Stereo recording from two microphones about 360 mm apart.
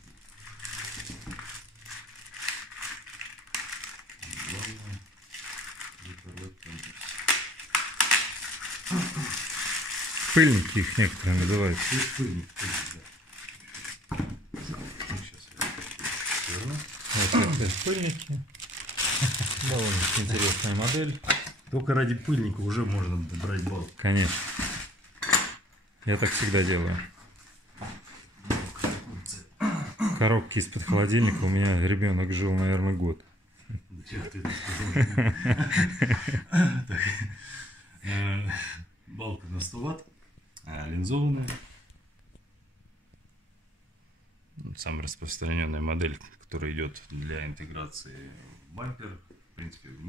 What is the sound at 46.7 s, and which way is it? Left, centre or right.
Speech, right.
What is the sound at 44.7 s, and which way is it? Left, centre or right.
Speech, right.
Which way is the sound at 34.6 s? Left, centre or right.
Centre.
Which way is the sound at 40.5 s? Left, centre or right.
Centre.